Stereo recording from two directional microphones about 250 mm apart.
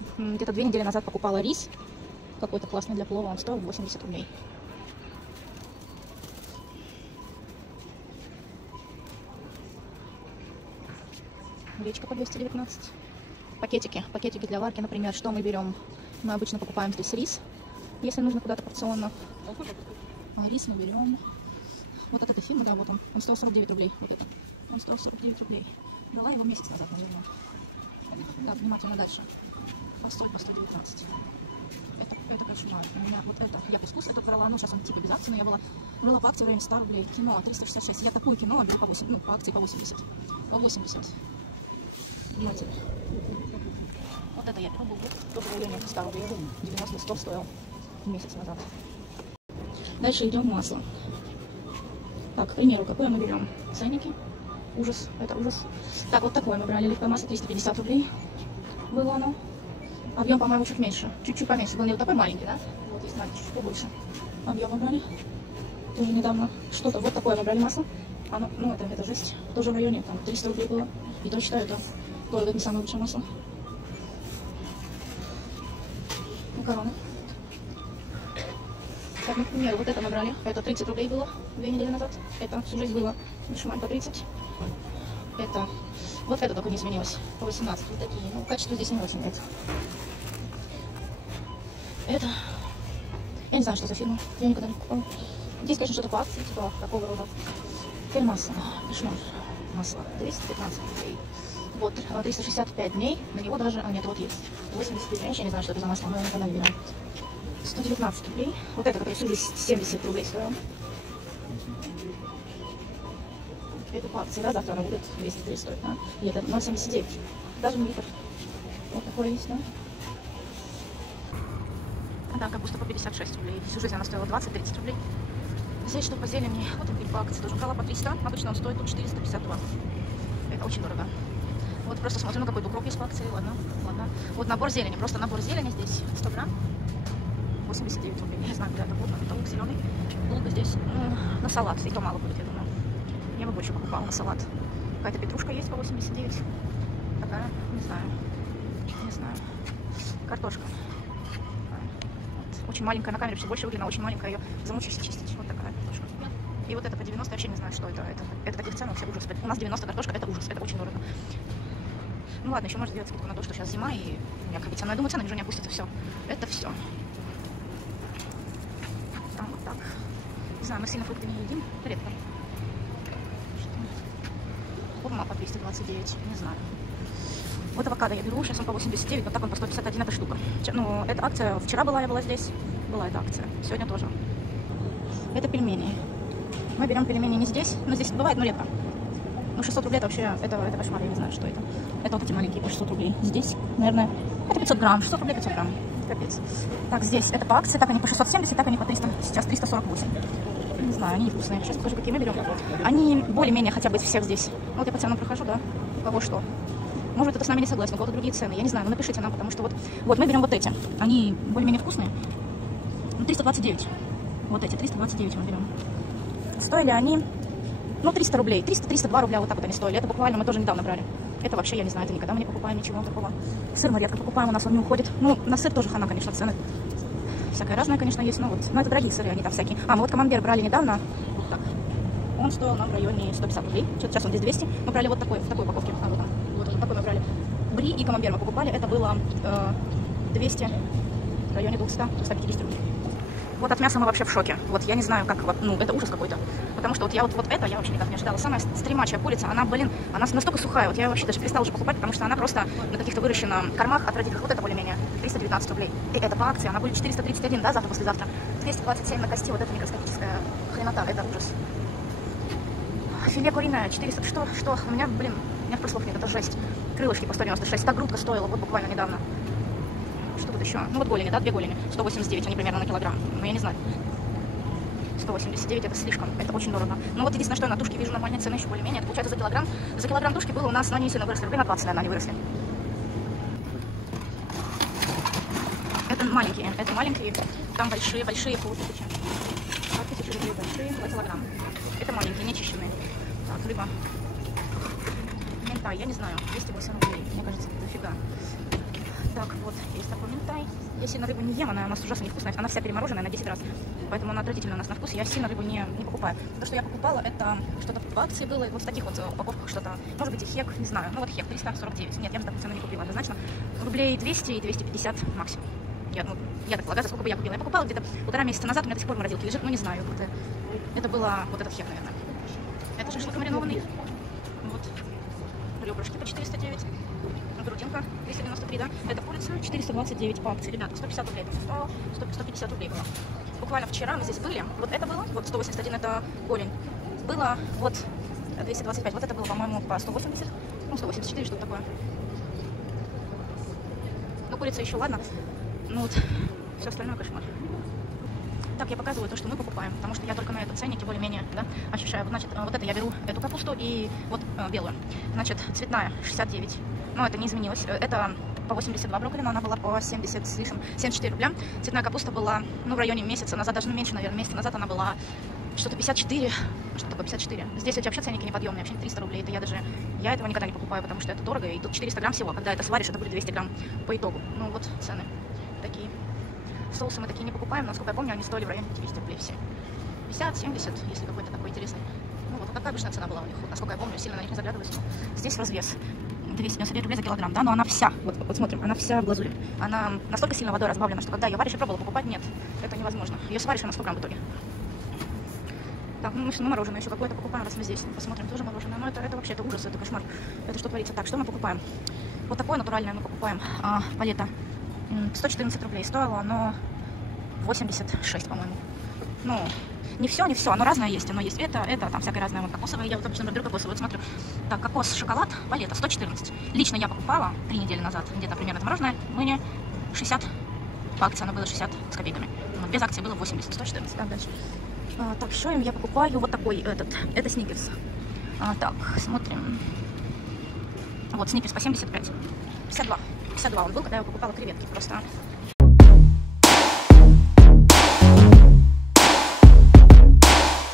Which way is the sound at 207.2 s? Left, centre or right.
Centre.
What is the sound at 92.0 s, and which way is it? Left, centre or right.
Speech, centre.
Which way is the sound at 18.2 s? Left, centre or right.
Centre.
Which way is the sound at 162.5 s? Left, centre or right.
Centre.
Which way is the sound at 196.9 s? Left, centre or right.
Centre.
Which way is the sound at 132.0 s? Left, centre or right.
Centre.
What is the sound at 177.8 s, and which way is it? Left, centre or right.
Speech, centre.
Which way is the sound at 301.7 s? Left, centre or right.
Centre.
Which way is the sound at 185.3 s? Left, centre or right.
Centre.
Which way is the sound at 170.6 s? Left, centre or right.
Centre.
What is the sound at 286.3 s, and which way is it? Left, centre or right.
Speech, centre.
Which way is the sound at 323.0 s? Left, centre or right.
Centre.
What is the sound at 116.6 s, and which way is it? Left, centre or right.
A woman's voice, centre.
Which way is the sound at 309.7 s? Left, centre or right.
Centre.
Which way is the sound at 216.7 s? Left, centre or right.
Centre.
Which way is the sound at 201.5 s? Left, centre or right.
Centre.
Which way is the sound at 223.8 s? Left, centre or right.
Centre.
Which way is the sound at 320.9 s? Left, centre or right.
Centre.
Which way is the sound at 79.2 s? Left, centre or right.
Centre.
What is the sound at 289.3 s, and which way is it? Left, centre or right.
Bird, centre.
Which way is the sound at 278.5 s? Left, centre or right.
Centre.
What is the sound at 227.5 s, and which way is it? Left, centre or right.
A woman's voice, centre.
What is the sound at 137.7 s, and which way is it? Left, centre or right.
Speech, centre.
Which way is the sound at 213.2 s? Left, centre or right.
Centre.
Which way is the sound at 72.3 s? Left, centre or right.
Centre.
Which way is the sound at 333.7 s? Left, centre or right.
Centre.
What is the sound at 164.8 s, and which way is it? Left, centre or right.
Speech, centre.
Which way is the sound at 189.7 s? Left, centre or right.
Centre.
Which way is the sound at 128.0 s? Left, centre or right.
Centre.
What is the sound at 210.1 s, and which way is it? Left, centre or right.
A woman's voice, centre.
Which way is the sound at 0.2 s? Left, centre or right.
Centre.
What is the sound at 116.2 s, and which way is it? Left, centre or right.
Speech, centre.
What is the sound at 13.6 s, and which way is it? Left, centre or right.
Speech, centre.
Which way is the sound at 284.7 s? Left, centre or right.
Right.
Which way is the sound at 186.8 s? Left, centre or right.
Centre.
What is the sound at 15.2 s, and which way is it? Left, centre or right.
A woman's voice, centre.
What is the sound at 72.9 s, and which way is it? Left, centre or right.
A woman's voice, right.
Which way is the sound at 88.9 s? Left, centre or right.
Centre.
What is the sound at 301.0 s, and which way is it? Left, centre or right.
Speech, centre.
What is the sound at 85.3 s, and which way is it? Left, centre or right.
Speech, centre.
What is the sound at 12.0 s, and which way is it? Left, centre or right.
A woman's voice, centre.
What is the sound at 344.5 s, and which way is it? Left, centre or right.
Speech, centre.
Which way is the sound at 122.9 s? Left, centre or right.
Centre.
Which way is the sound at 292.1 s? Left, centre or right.
Centre.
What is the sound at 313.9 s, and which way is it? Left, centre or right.
Speech, centre.